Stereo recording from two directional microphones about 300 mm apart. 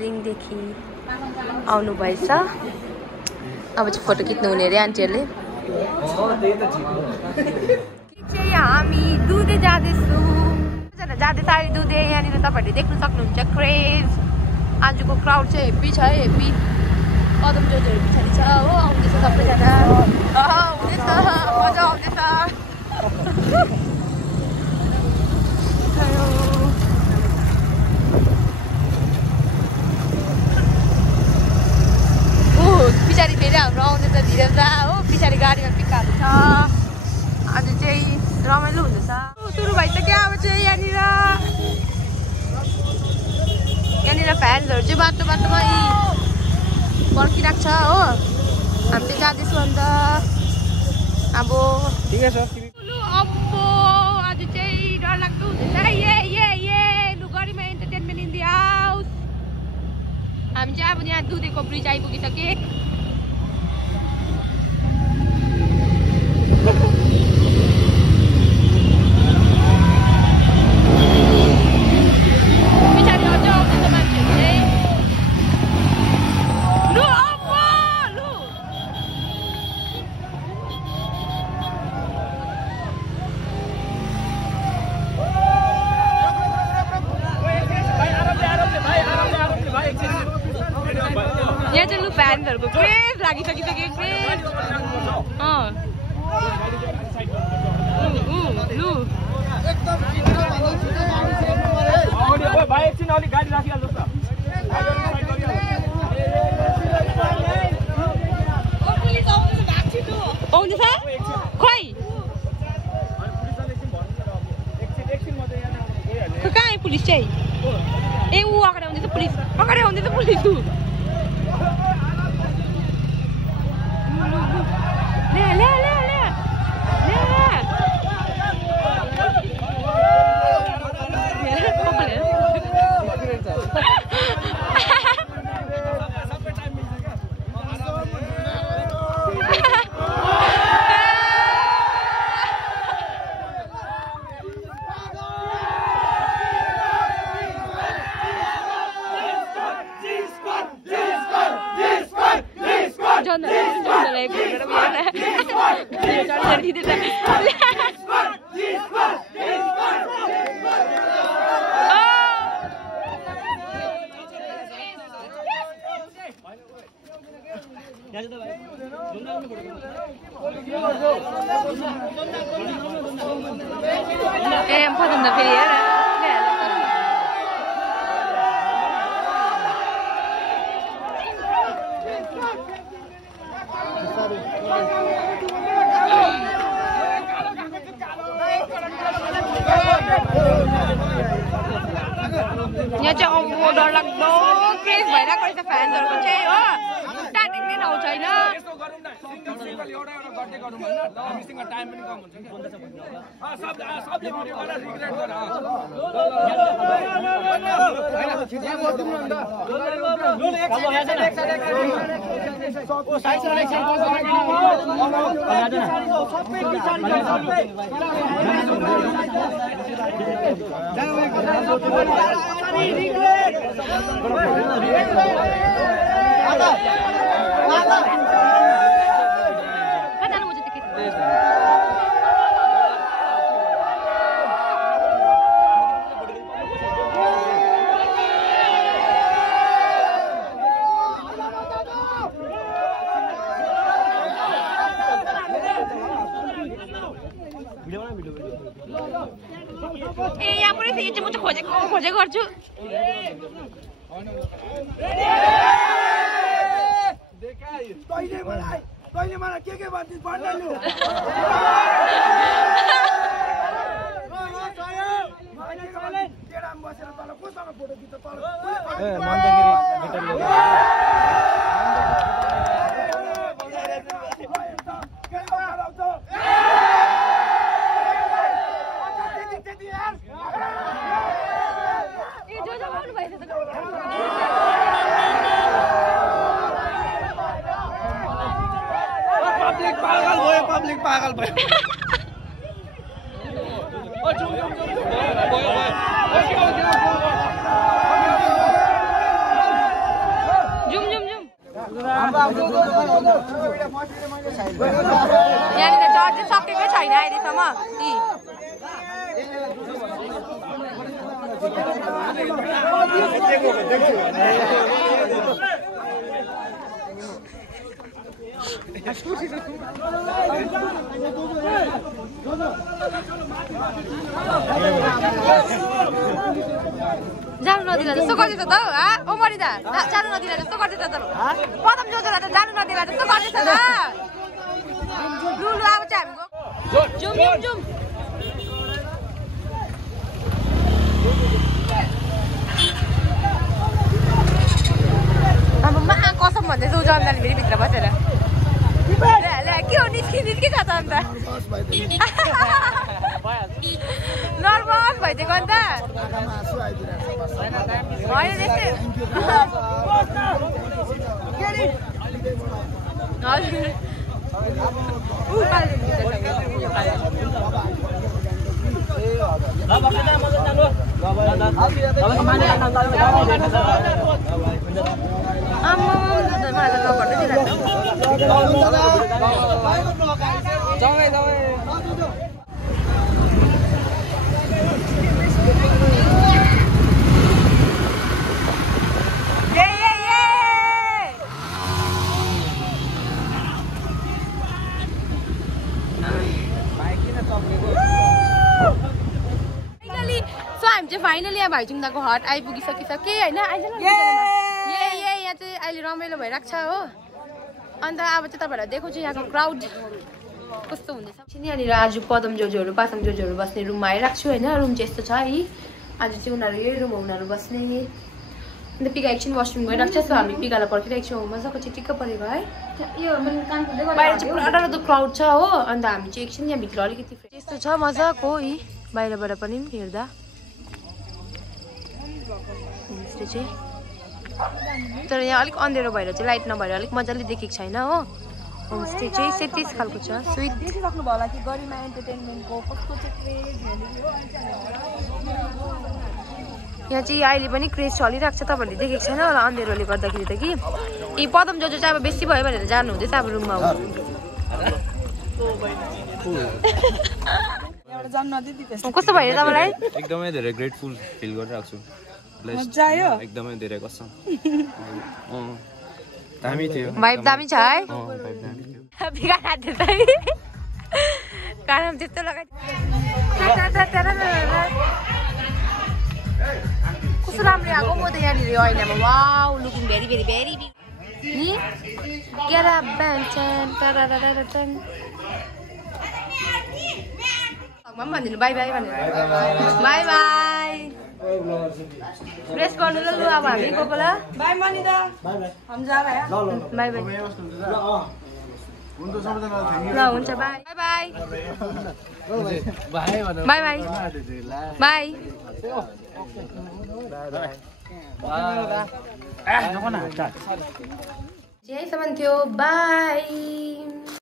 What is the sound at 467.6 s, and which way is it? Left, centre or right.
A woman's voice, centre.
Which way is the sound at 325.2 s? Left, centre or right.
Centre.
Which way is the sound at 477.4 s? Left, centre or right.
Centre.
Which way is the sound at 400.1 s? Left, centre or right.
Centre.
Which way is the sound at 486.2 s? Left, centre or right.
Right.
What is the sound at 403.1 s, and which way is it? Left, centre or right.
A woman's voice, centre.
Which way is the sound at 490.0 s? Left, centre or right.
Centre.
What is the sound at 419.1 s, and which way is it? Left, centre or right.
A woman's voice, centre.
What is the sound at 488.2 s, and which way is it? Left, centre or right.
Speech, centre.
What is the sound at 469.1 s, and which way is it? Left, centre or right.
Speech, centre.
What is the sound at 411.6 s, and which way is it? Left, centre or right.
A woman's voice, centre.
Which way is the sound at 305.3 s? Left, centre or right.
Centre.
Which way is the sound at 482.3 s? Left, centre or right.
Centre.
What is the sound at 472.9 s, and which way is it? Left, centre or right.
Music, right.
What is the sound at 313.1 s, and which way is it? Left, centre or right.
Speech, centre.